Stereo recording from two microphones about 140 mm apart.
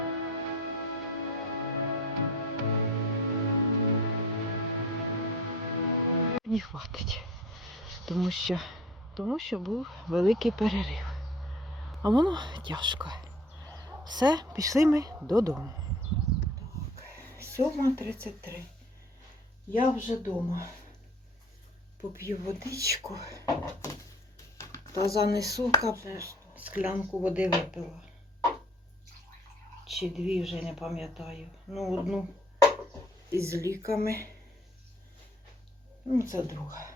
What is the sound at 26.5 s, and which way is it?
Speech, 10° right (ahead or behind).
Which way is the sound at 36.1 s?
20° right (ahead or behind).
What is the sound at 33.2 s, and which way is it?
Speech, 20° right (ahead or behind).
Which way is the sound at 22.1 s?
20° right (ahead or behind).